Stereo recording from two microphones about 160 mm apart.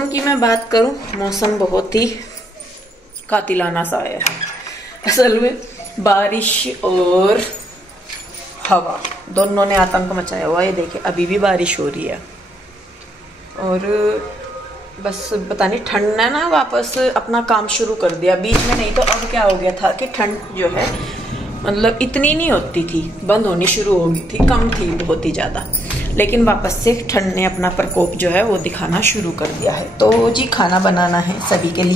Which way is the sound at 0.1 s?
20° left (ahead or behind).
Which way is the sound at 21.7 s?
Centre (ahead or behind).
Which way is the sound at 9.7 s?
10° left (ahead or behind).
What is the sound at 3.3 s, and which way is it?
Speech, 10° left (ahead or behind).